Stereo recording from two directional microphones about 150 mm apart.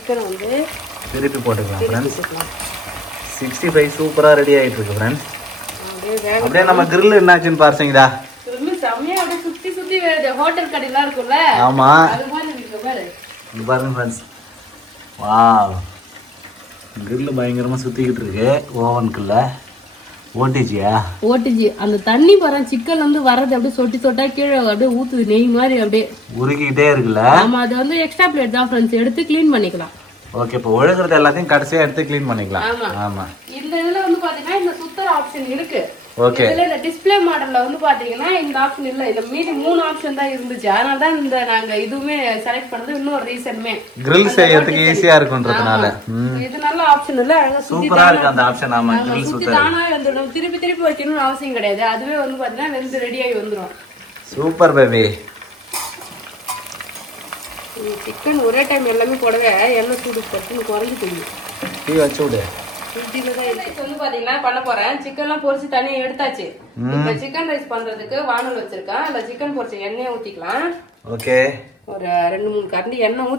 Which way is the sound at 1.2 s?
Centre (ahead or behind).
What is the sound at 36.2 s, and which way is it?
Speech, 20° right (ahead or behind).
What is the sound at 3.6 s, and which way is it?
A man's voice, 10° right (ahead or behind).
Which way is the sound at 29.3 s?
30° left (ahead or behind).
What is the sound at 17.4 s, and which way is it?
Speech, 5° right (ahead or behind).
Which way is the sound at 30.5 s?
Centre (ahead or behind).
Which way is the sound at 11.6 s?
25° right (ahead or behind).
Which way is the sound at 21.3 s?
30° left (ahead or behind).